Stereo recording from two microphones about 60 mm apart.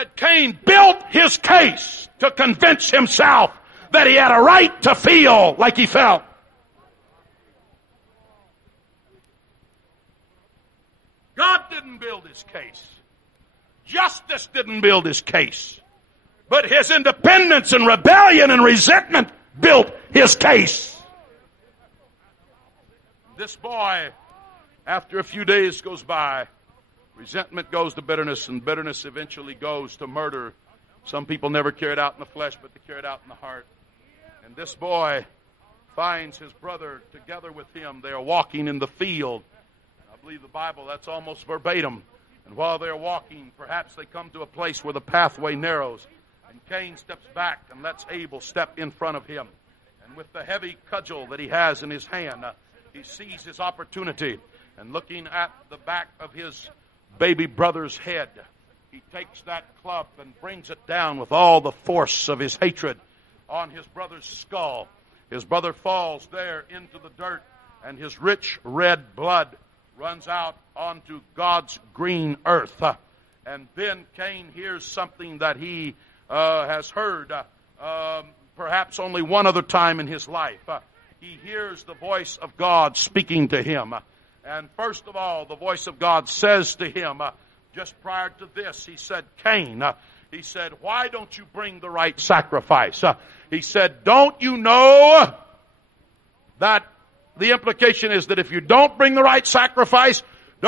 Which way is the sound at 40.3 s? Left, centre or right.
Right.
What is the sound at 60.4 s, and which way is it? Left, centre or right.
A man's voice, right.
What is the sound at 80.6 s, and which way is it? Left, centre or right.
A man's voice, right.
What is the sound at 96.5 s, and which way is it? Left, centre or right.
A man's voice, right.